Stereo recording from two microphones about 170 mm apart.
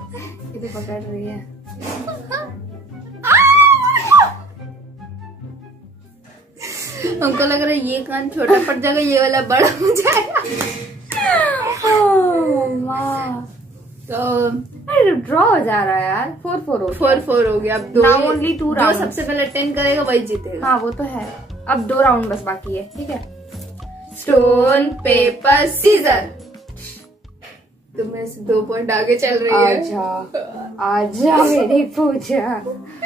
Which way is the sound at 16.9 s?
10° right (ahead or behind).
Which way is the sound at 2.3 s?
15° right (ahead or behind).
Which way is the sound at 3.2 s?
15° right (ahead or behind).